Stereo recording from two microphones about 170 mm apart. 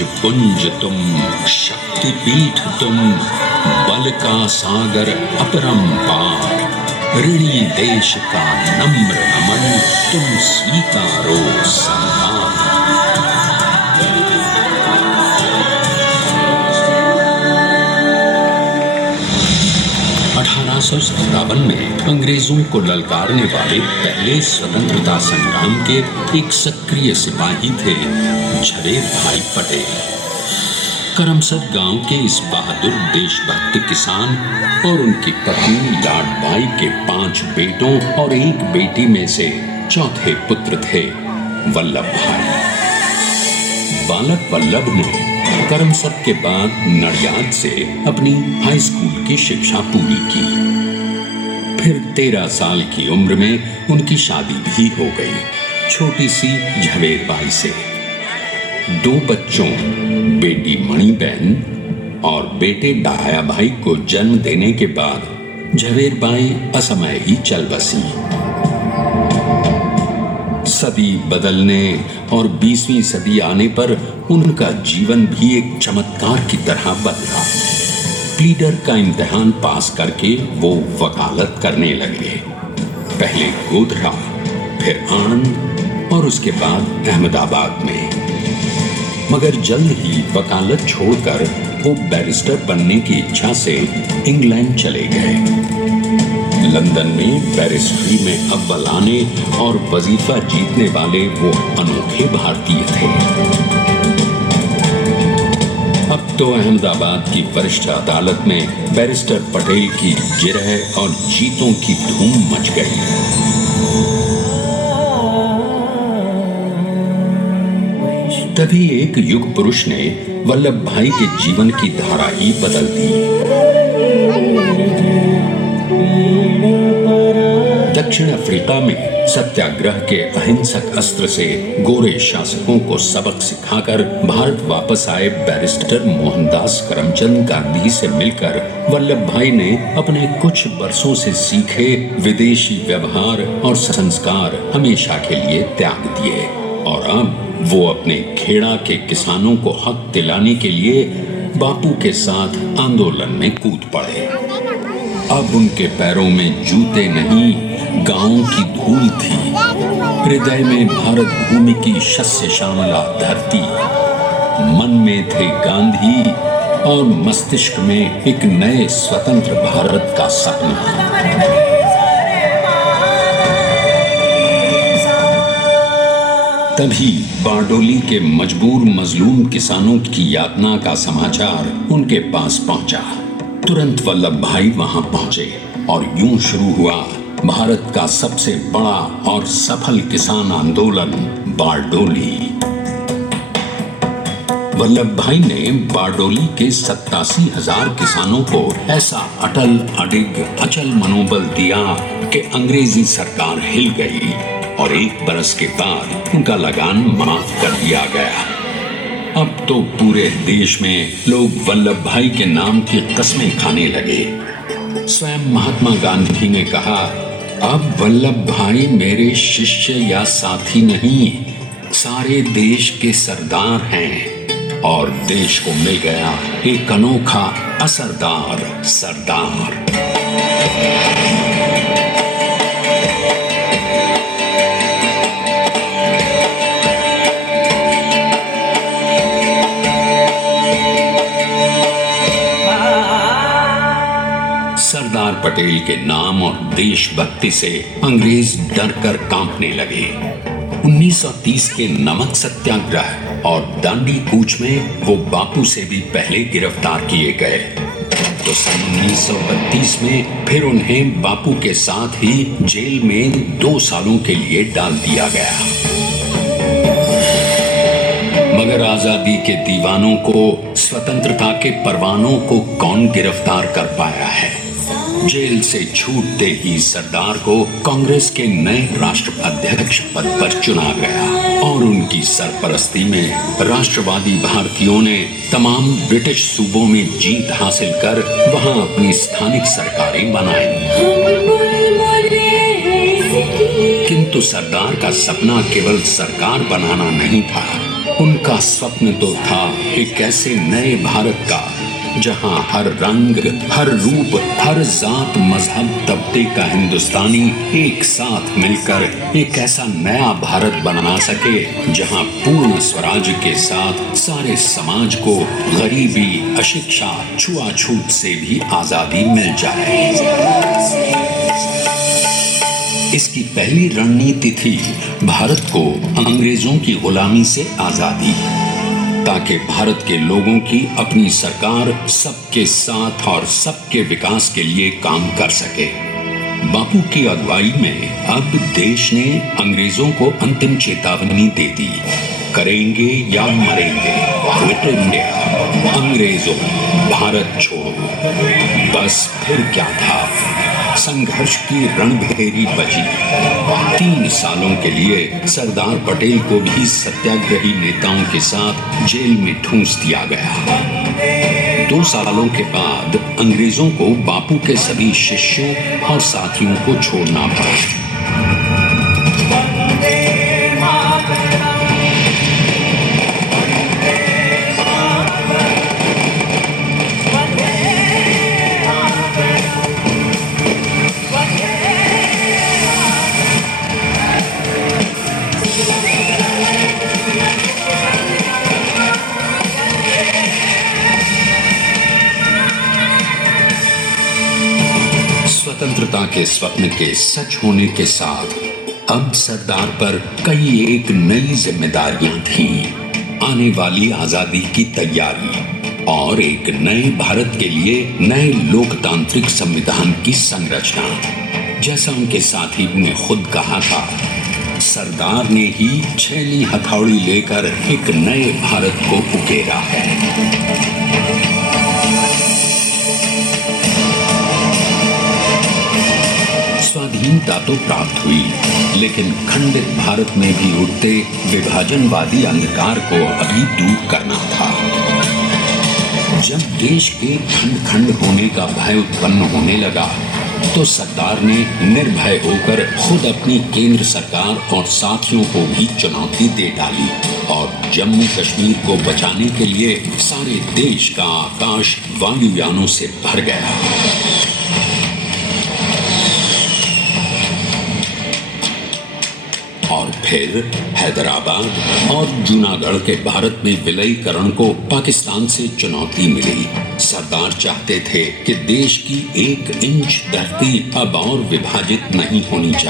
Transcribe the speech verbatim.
पुंज तुम, शक्तिपीठ तुम, बल का सागर अपरंपार, ऋणी देश का नम्र नमन, तुम स्वीकारो सम्मान। अठारह सौ सत्तावन में अंग्रेजों को ललकारने वाले पहले स्वतंत्रता संग्राम के एक सक्रिय सिपाही थे झवेर भाई पटेल। करमसद गांव के इस बहादुर देशभक्त किसान और उनकी पत्नी लाडबाई के पांच बेटों और एक बेटी में से चौथे पुत्र थे वल्लभ भाई। बालक वल्लभ ने करमसद के बाद नडियाद से अपनी हाई स्कूल की शिक्षा पूरी की। फिर तेरह साल की उम्र में उनकी शादी भी हो गई छोटी सी झवेर बाई से। दो बच्चों बेटी मणिबेन और बेटे डाया भाई को जन्म देने के बाद झवेर बाई असमय ही चल बसी। सदी बदलने और बीसवीं सदी आने पर उनका जीवन भी एक चमत्कार की तरह बदला। प्लीडर का इम्तिहान पास करके वो वकालत करने लगे। पहले गोधरा, फिर आणंद और उसके बाद अहमदाबाद में। मगर जल्द ही वकालत छोड़कर वो बैरिस्टर बनने की इच्छा से इंग्लैंड चले गए। लंदन में बैरिस्ट्री में अव्वल आने और वजीफा जीतने वाले वो अनोखे भारतीय थे। अब तो अहमदाबाद की वरिष्ठ अदालत में बैरिस्टर पटेल की जिरह और जीतों की धूम मच गई। तभी एक युग पुरुष ने वल्लभ भाई के जीवन की धारा ही बदल दी। दक्षिण अफ्रीका में सत्याग्रह के अहिंसक अस्त्र से गोरे शासकों को सबक सिखाकर भारत वापस आए बैरिस्टर मोहनदास करमचंद गांधी से मिलकर वल्लभ भाई ने अपने कुछ बरसों से सीखे विदेशी व्यवहार और संस्कार हमेशा के लिए त्याग दिए और अब वो अपने खेड़ा के किसानों को हक दिलाने के लिए बापू के साथ आंदोलन में कूद पड़े। अब उनके पैरों में जूते नहीं, गांव की धूल थी। हृदय में भारत भूमि की शस्य श्यामला धरती। मन में थे गांधी और मस्तिष्क में एक नए स्वतंत्र भारत का सपना। तभी बारडोली के मजबूर मजलूम किसानों की यातना का समाचार उनके पास पहुंचा। तुरंत वल्लभ भाई वहां पहुंचे और यूं शुरू हुआ भारत का सबसे बड़ा और सफल किसान आंदोलन बारडोली। वल्लभ भाई ने बारडोली के सत्तासी हजार किसानों को ऐसा अटल अडिग अचल मनोबल दिया कि अंग्रेजी सरकार हिल गई और एक बरस के बाद उनका लगान माफ कर दिया गया। अब तो पूरे देश में लोग वल्लभ भाई के नाम की कस्में खाने लगे। स्वयं महात्मा गांधी ने कहा, अब वल्लभ भाई मेरे शिष्य या साथी नहीं, सारे देश के सरदार हैं और देश को मिल गया एक अनोखा असरदार सरदार। सरदार पटेल के नाम और देशभक्ति से अंग्रेज डर कर कांपने लगे। उन्नीस सौ तीस के नमक सत्याग्रह और दांडी कूच में वो बापू से भी पहले गिरफ्तार किए गए, तो सन उन्नीस सौ बत्तीस में फिर उन्हें बापू के साथ ही जेल में दो सालों के लिए डाल दिया गया। मगर आजादी के दीवानों को, स्वतंत्रता के परवानों को कौन गिरफ्तार कर पाया है? जेल से छूटते ही सरदार को कांग्रेस के नए राष्ट्र अध्यक्ष पद पर चुना गया और उनकी सरपरस्ती में राष्ट्रवादी भारतीयों ने तमाम ब्रिटिश सूबों में जीत हासिल कर वहां अपनी स्थानिक सरकारें बनाई। किंतु सरदार का सपना केवल सरकार बनाना नहीं था, उनका स्वप्न तो था एक ऐसे नए भारत का जहां हर रंग, हर रूप, हर जात, मजहब, तबके का हिंदुस्तानी एक साथ मिलकर एक ऐसा नया भारत बना सके जहां पूर्ण स्वराज के साथ सारे समाज को गरीबी, अशिक्षा, छुआछूत से भी आजादी मिल जाए। इसकी पहली रणनीति थी भारत को अंग्रेजों की गुलामी से आजादी, ताकि भारत के लोगों की अपनी सरकार सबके साथ और सबके विकास के लिए काम कर सके। बापू की अगुवाई में अब देश ने अंग्रेजों को अंतिम चेतावनी दे दी, करेंगे या मरेंगे, क्विट इंडिया, अंग्रेजों भारत छोड़ो। बस फिर क्या था, संघर्ष की रणभेरी बजी। तीन सालों के लिए सरदार पटेल को भी सत्याग्रही नेताओं के साथ जेल में ठूंस दिया गया। दो सालों के बाद अंग्रेजों को बापू के सभी शिष्यों और साथियों को छोड़ना पड़ा। स्वतंत्रता के स्वप्न के सच होने के साथ अब सरदार पर कई एक नई जिम्मेदारियां थीं। आने वाली आजादी की तैयारी और एक नए भारत के लिए नए लोकतांत्रिक संविधान की संरचना। जैसा उनके साथी ने खुद कहा था, सरदार ने ही छेनी हथौड़ी लेकर एक नए भारत को उकेरा है। स्वाधीनता तो प्राप्त हुई, लेकिन खंडित भारत में भी उठते विभाजनवादी अंधकार को अभी दूर करना था। जब देश के खंड खंड होने का भय उत्पन्न होने लगा, तो सरदार ने निर्भय होकर खुद अपनी केंद्र सरकार और साथियों को भी चुनौती दे डाली और जम्मू कश्मीर को बचाने के लिए सारे देश का आकाश वायुयानों से भर गया। और फिर हैदराबाद और जूनागढ़ के भारत में विलयीकरण को पाकिस्तान से चुनौती मिली। सरदार चाहते थे कि देश की एक इंच धरती अब और विभाजित नहीं होनी चाहिए।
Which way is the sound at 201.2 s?
30° left (ahead or behind).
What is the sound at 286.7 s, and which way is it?
Speech, 55° left (ahead or behind).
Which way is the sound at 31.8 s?
35° left (ahead or behind).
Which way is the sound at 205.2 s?
35° left (ahead or behind).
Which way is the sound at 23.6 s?
35° left (ahead or behind).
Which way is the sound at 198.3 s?
35° left (ahead or behind).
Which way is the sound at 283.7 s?
55° left (ahead or behind).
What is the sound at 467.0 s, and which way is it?
A man's voice, 30° left (ahead or behind).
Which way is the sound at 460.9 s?
30° left (ahead or behind).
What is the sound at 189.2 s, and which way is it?
Speech, 30° left (ahead or behind).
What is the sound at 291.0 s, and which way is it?
Music, centre (ahead or behind).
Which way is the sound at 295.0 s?
55° left (ahead or behind).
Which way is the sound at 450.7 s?
30° left (ahead or behind).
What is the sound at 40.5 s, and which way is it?
Speech, 90° left.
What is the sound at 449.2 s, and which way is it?
Speech, 30° left (ahead or behind).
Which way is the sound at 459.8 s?
30° left (ahead or behind).